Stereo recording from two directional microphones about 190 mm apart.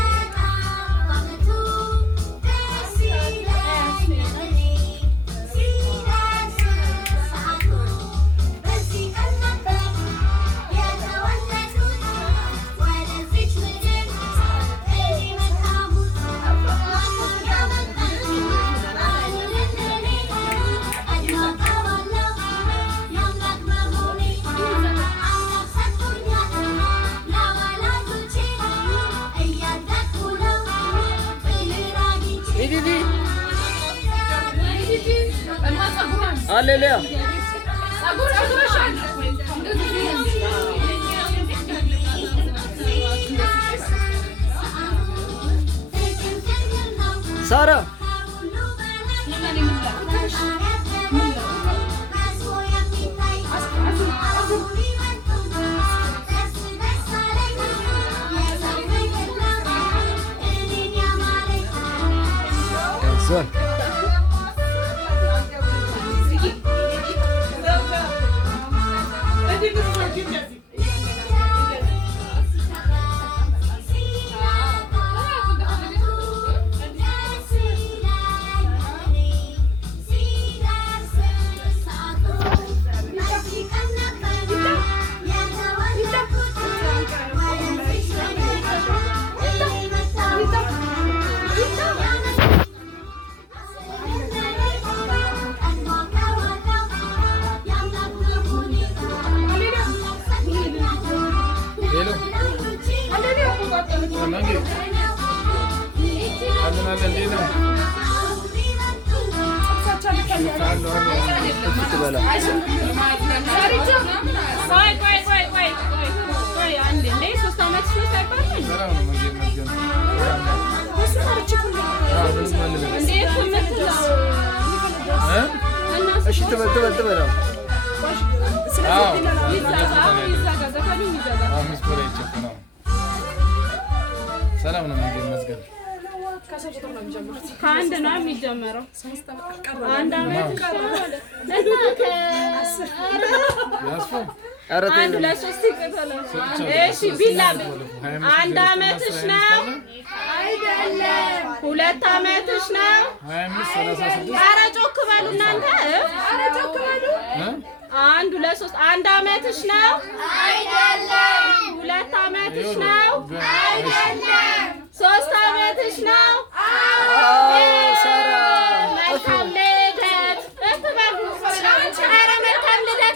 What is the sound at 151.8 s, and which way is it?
A woman's voice, 55° left (ahead or behind).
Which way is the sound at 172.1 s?
45° left (ahead or behind).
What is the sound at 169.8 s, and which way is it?
Child singing, 55° left (ahead or behind).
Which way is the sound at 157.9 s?
55° left (ahead or behind).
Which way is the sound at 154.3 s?
55° left (ahead or behind).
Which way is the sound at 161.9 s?
55° left (ahead or behind).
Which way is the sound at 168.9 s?
55° left (ahead or behind).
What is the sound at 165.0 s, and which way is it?
A woman's voice, 55° left (ahead or behind).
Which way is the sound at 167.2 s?
10° right (ahead or behind).